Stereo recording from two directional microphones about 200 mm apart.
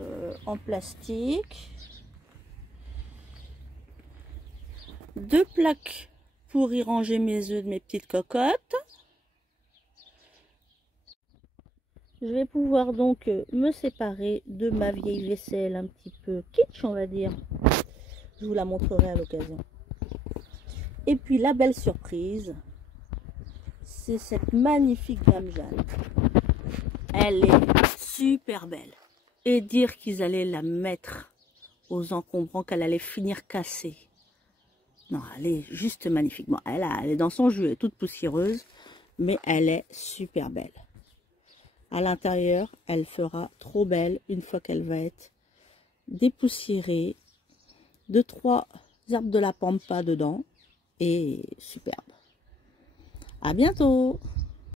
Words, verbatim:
euh, en plastique. Deux plaques pour y ranger mes œufs de mes petites cocottes. Je vais pouvoir donc me séparer de ma vieille vaisselle un petit peu kitsch, on va dire. Je vous la montrerai à l'occasion. Et puis la belle surprise, c'est cette magnifique Dame Jeanne. Elle est super belle. Et dire qu'ils allaient la mettre aux encombrants, qu'elle allait finir cassée. Non, elle est juste magnifique. Bon, elle, a, elle est dans son jus, elle est toute poussiéreuse, mais elle est super belle. À l'intérieur, elle fera trop belle une fois qu'elle va être dépoussiérée. De trois herbes de la pampa dedans et superbe. À bientôt!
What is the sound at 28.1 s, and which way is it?
Speech, 5° left (ahead or behind).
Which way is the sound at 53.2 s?
25° left (ahead or behind).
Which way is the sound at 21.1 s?
10° right (ahead or behind).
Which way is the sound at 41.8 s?
30° left (ahead or behind).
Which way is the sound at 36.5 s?
10° left (ahead or behind).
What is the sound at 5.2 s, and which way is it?
Speech, 5° right (ahead or behind).